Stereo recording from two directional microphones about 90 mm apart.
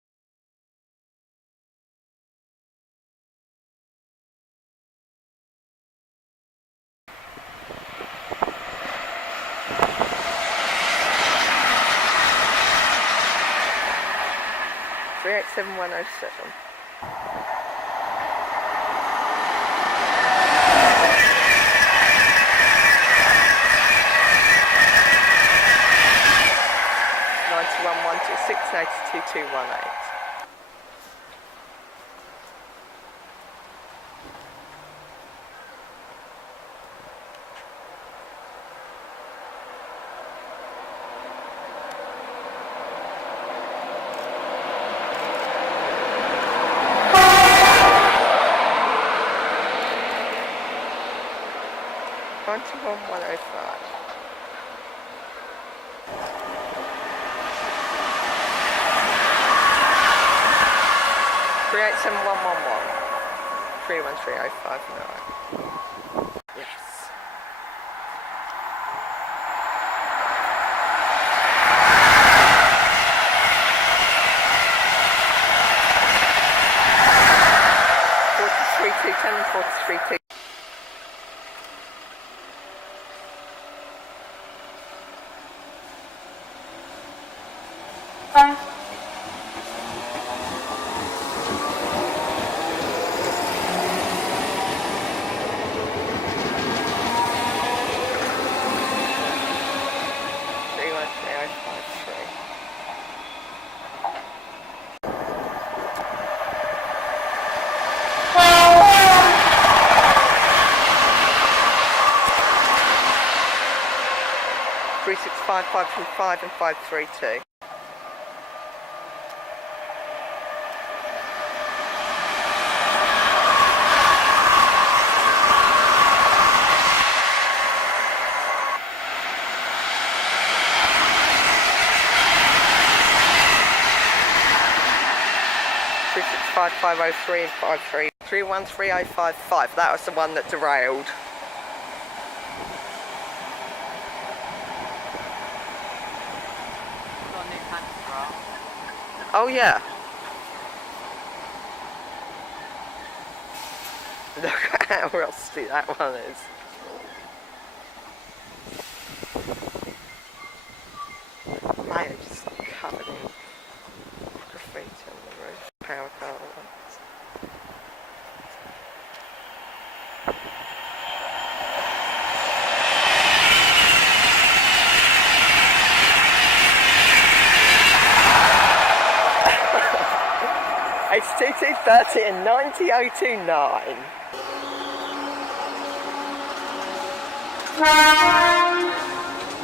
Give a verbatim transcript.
three eight seven one oh seven. ninety-one one two six eighty-two two one eight. ninety-one one oh five. three eight seven one one one. three one three oh five nine. Yes. forty-three two ten, forty-three two. three six five, five two five and five three two. three six five, five oh three and five three. three one three oh five five, that was the one that derailed. Oh yeah. Look at how rusty that one is. Mate, it's just covered in graffiti on the roof. Power car ones. H two two thirty and ninety oh two nine.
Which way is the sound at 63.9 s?
10° right (ahead or behind).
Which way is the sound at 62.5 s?
20° right (ahead or behind).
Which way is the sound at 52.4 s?
10° right (ahead or behind).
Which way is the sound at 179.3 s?
20° right (ahead or behind).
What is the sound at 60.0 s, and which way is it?
Vehicle, centre (ahead or behind).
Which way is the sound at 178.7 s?
Centre (ahead or behind).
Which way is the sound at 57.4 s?
Centre (ahead or behind).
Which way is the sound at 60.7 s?
15° right (ahead or behind).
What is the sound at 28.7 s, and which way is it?
Speech, 15° right (ahead or behind).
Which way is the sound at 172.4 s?
10° left (ahead or behind).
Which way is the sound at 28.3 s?
10° right (ahead or behind).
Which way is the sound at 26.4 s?
25° left (ahead or behind).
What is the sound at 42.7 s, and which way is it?
Vehicle, 20° left (ahead or behind).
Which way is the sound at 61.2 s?
Centre (ahead or behind).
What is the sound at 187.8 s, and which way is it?
Vehicle, 20° left (ahead or behind).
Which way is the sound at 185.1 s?
35° right (ahead or behind).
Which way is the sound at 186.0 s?
15° right (ahead or behind).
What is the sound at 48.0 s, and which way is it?
Vehicle, 5° left (ahead or behind).